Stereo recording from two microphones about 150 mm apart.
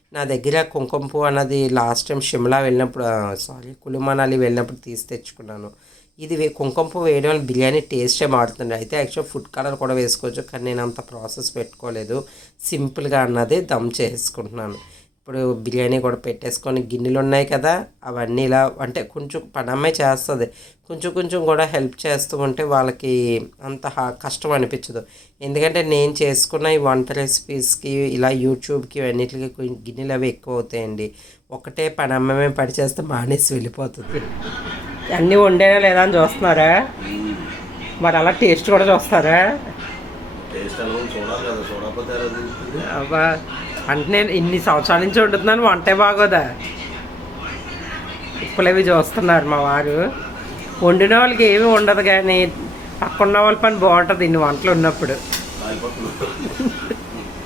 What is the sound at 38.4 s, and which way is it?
Speech, 15° left (ahead or behind).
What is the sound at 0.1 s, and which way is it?
Speech, 5° left (ahead or behind).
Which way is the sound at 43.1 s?
5° left (ahead or behind).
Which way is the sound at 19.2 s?
Centre (ahead or behind).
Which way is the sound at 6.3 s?
Centre (ahead or behind).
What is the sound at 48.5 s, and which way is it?
Speech, 10° left (ahead or behind).